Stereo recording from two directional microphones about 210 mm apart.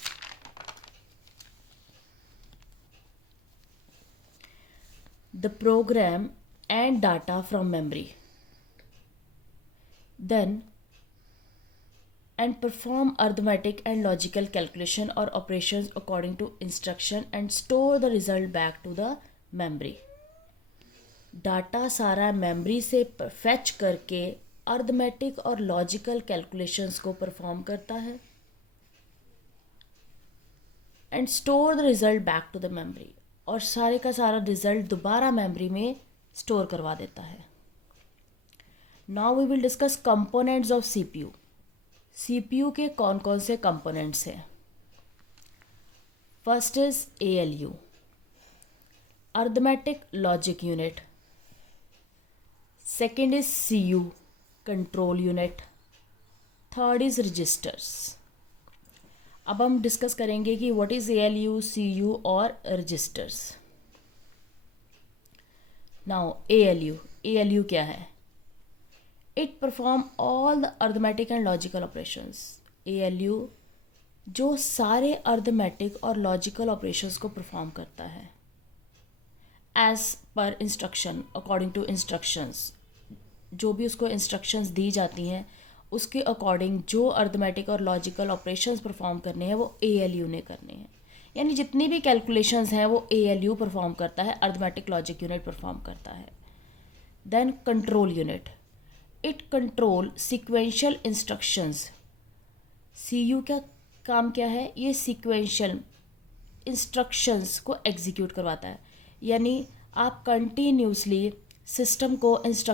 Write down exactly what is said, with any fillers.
the program and data from memory. Then and perform arithmetic and logical calculation or operations according to instruction and store the result back to the memory. Data सारा memory से fetch करके arithmetic और logical calculations को perform करता है and store the result back to the memory, और सारे का सारा रिज़ल्ट दोबारा मेमोरी में स्टोर करवा देता है. Now we will discuss components of CPU. CPU के कौन कौन से कंपोनेंट्स हैं. First is ALU, arithmetic logic unit. Second is CU, control unit. Third is registers. अब हम डिस्कस करेंगे कि व्हाट इज एएलयू, सीयू और रजिस्टर्स. नाउ एएलयू, एएलयू क्या है? It perform all the arithmetic and logical operations. ALU जो सारे arithmetic और लॉजिकल ऑपरेशंस को परफॉर्म करता है as per instruction, according to instructions. जो भी उसको इंस्ट्रक्शंस दी जाती हैं उसके अकॉर्डिंग जो अर्थमेटिक और लॉजिकल ऑपरेशंस परफॉर्म करने हैं वो एएलयू ने करने हैं. यानी जितनी भी कैलकुलेशंस हैं वो एएलयू परफॉर्म करता है, अर्थमेटिक लॉजिक यूनिट परफॉर्म करता है. Then control unit, it control sequential instructions. CU का काम क्या है? ये सीक्वेंशियल इंस्ट्रक्शंस को एग्जीक्यूट करवाता है. यानी आप कंटिन्यूसली सिस्टम को इंस्ट्रक्शन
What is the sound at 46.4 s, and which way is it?
A woman's voice, 35° left (ahead or behind).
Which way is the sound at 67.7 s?
35° left (ahead or behind).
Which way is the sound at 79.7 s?
35° left (ahead or behind).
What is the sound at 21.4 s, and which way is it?
Speech, 35° left (ahead or behind).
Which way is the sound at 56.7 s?
35° left (ahead or behind).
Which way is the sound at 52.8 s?
35° left (ahead or behind).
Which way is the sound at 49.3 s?
35° left (ahead or behind).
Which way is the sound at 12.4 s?
35° left (ahead or behind).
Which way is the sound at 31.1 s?
35° left (ahead or behind).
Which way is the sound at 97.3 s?
35° left (ahead or behind).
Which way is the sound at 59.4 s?
35° left (ahead or behind).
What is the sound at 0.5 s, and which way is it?
Typing, 20° left (ahead or behind).